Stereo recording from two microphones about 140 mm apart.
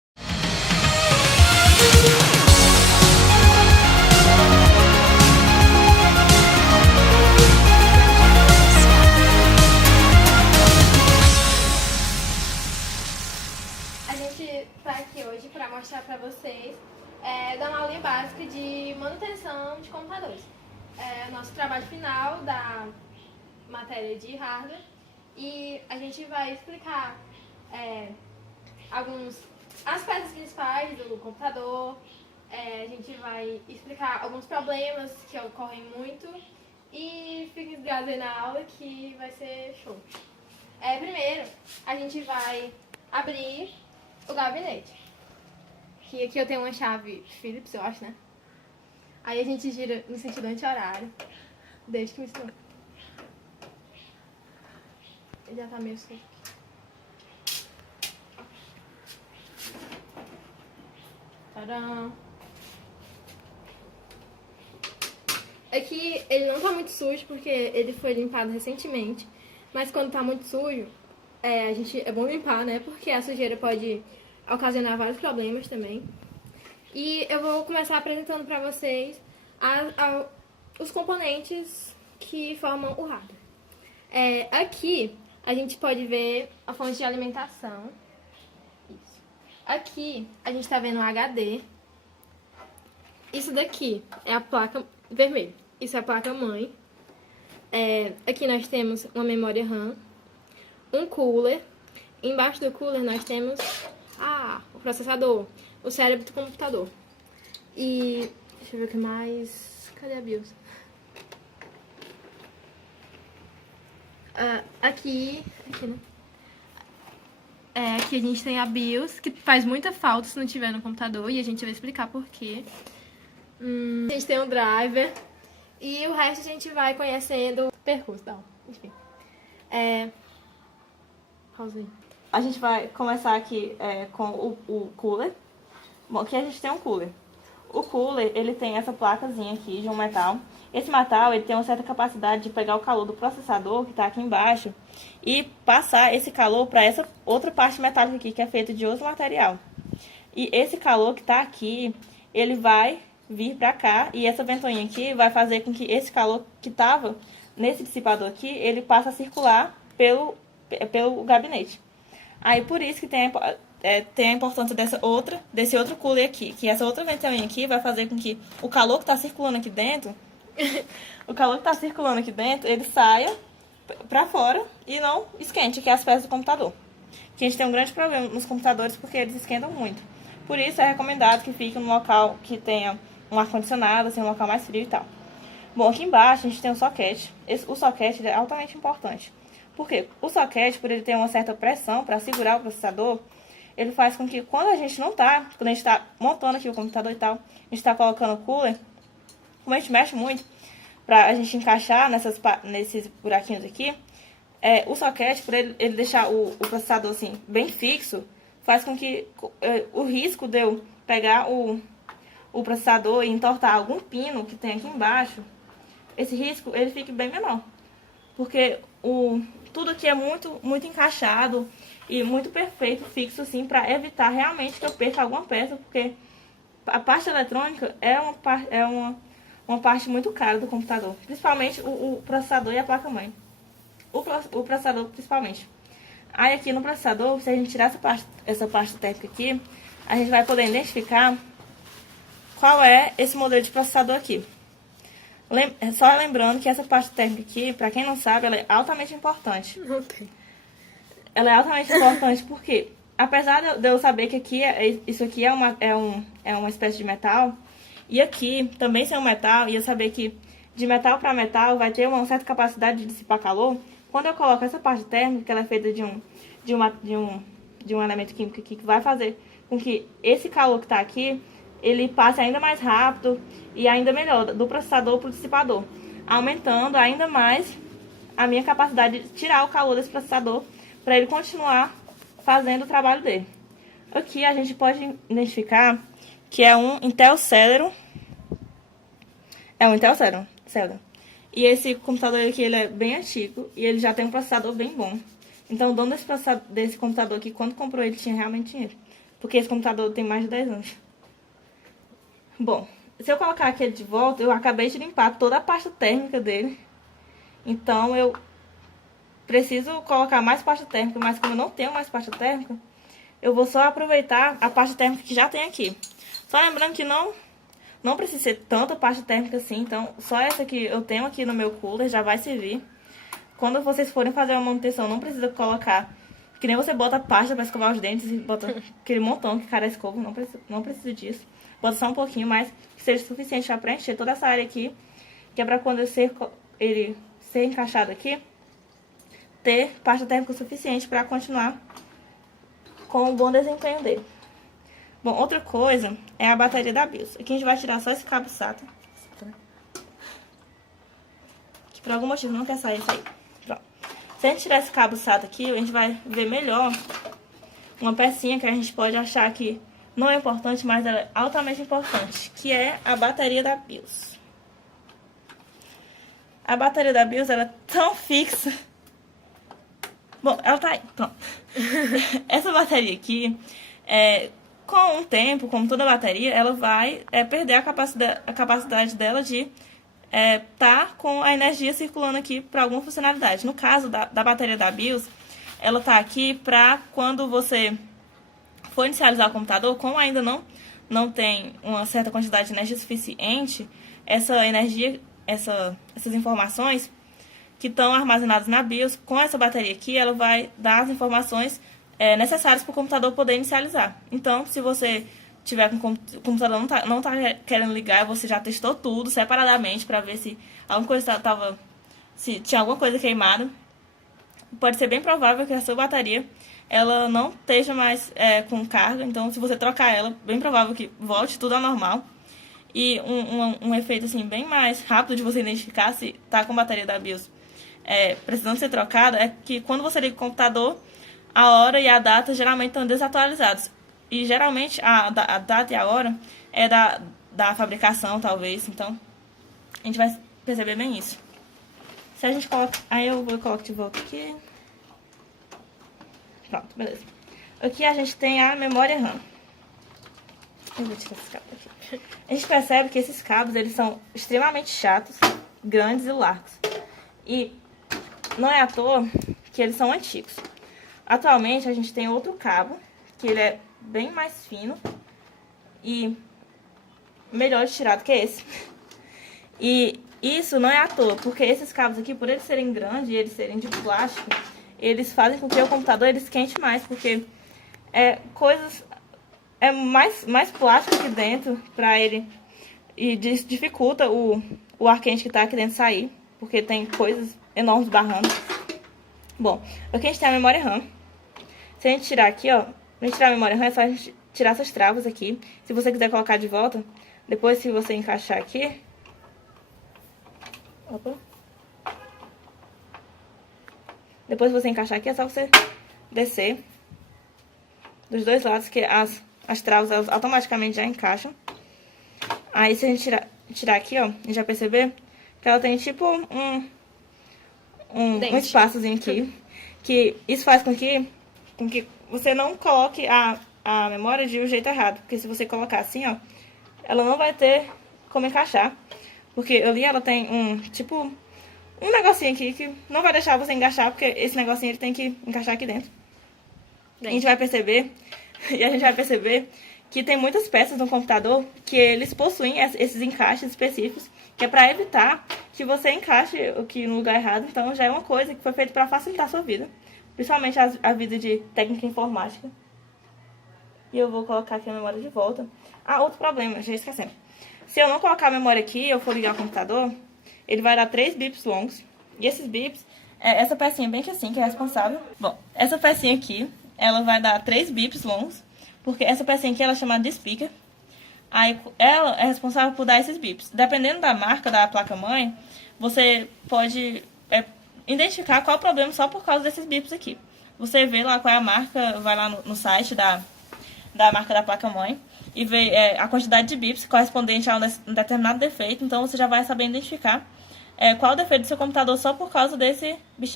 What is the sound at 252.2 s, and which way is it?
A woman's voice, 90° left.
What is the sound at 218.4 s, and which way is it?
A woman's voice, 90° left.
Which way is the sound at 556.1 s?
70° left (ahead or behind).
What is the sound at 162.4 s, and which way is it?
A woman's voice, 65° left (ahead or behind).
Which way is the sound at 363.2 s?
55° left (ahead or behind).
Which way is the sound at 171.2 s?
10° left (ahead or behind).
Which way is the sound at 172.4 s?
40° left (ahead or behind).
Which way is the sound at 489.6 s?
90° left.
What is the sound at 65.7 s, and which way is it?
A woman's voice, 75° right (ahead or behind).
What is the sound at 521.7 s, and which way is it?
Speech, 65° left (ahead or behind).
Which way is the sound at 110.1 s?
85° right.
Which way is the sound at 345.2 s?
75° left (ahead or behind).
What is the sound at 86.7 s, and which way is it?
A woman's voice, 35° right (ahead or behind).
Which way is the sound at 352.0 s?
45° left (ahead or behind).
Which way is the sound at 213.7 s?
80° left.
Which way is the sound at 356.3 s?
55° left (ahead or behind).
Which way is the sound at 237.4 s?
90° left.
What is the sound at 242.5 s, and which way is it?
Speech, 70° left (ahead or behind).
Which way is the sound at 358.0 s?
65° left (ahead or behind).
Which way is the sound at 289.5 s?
75° left (ahead or behind).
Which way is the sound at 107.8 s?
70° right (ahead or behind).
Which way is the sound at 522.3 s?
70° left (ahead or behind).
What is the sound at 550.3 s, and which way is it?
A woman's voice, 85° left.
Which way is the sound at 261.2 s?
80° left.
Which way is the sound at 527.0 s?
90° left.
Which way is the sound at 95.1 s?
40° right (ahead or behind).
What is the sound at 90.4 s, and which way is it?
A woman's voice, 60° right (ahead or behind).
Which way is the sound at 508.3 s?
90° left.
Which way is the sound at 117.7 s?
20° right (ahead or behind).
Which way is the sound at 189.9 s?
70° left (ahead or behind).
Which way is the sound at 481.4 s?
90° left.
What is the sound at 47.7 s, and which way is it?
A woman's voice, 70° right (ahead or behind).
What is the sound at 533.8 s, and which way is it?
A woman's voice, 80° left.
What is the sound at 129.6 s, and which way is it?
Speech, 55° right (ahead or behind).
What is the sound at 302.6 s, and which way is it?
Speech, 90° left.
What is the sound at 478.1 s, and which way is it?
A woman's voice, 90° left.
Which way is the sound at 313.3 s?
80° left.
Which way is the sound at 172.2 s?
30° left (ahead or behind).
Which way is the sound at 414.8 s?
55° left (ahead or behind).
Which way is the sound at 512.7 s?
90° left.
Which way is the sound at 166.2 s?
55° left (ahead or behind).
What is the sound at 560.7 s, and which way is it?
Speech, 80° left.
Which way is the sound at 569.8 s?
55° left (ahead or behind).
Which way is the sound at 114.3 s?
85° right.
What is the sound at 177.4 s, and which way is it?
A woman's voice, 65° left (ahead or behind).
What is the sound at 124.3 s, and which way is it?
A woman's voice, 45° right (ahead or behind).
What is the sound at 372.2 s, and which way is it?
A woman's voice, 50° left (ahead or behind).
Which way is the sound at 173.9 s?
55° left (ahead or behind).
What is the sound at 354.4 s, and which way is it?
Speech, 55° left (ahead or behind).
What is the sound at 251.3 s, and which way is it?
A woman's voice, 85° left.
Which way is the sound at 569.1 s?
55° left (ahead or behind).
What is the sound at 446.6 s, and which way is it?
Speech, 80° left.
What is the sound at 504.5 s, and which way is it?
Speech, 90° left.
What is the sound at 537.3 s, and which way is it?
Speech, 90° left.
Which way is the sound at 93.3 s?
45° right (ahead or behind).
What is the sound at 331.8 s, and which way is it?
Speech, 70° left (ahead or behind).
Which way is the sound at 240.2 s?
75° left (ahead or behind).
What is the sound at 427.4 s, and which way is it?
Speech, 55° left (ahead or behind).